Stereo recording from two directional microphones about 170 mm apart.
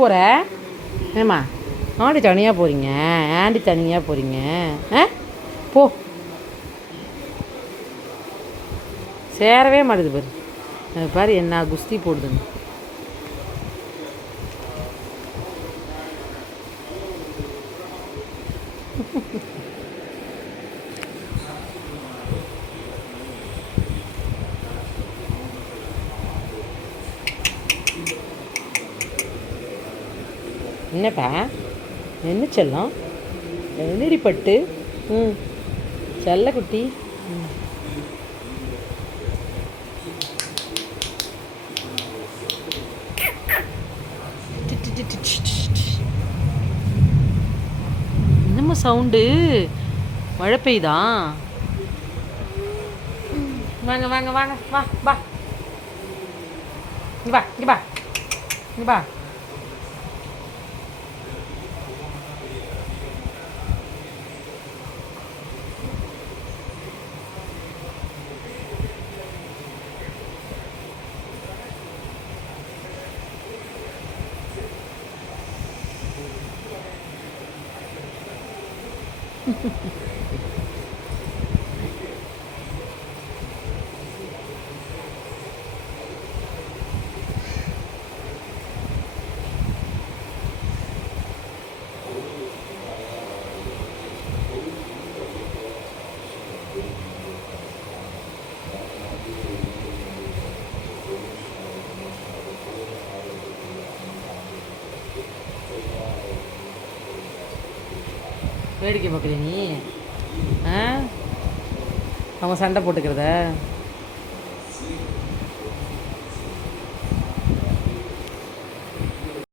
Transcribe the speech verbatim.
போகிற ஏம்மா ஆண்டி தனியாக போகிறீங்க ஆண்டி தனியாக போகிறீங்க ஆ போ சேரவே மாட்டுது பாரு பாரு என்ன குஸ்தி போடுதுங்க என்னப்பா என்ன செல்லம் என்னடி பட்டு ம் செல்லக்குட்டி ம் என்னம்மா சவுண்டு மழை பெய்யுதா வாங்க வாங்க வாங்க வா வா இங்கே வா இங்கே வா இங்கே வா வேடிக்கை பார்க்குறிய நீ ஆ அவங்க சண்டை போட்டுக்கிறத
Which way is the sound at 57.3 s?
Centre (ahead or behind).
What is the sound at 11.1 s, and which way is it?
Speech, 5° left (ahead or behind).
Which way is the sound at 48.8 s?
Centre (ahead or behind).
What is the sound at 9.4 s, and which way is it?
Speech, 5° left (ahead or behind).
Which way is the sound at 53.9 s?
Centre (ahead or behind).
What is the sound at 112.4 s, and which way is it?
Speech, 15° left (ahead or behind).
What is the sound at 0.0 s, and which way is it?
Speech, centre (ahead or behind).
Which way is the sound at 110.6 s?
5° left (ahead or behind).